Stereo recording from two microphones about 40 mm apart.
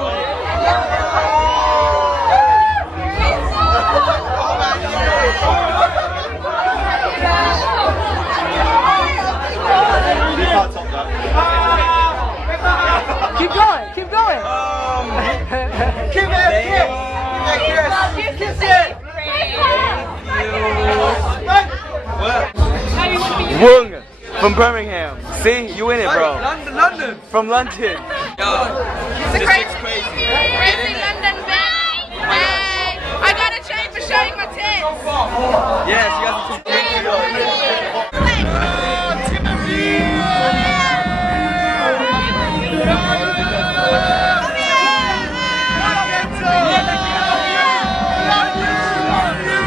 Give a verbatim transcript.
Keep going, keep going. Um, keep it, kiss. Kiss it. Wung from Birmingham. See, you in it, bro. London, London. From London. Yo, this is crazy. crazy. Crazy London bag. Hey, I got a chain for showing my tits. Yes, you got some tits.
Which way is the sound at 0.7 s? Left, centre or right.
Right.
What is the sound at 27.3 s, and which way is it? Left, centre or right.
A man's voice, right.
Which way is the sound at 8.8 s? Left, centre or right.
Centre.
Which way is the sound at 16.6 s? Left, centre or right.
Centre.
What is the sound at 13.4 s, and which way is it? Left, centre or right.
Chatter, left.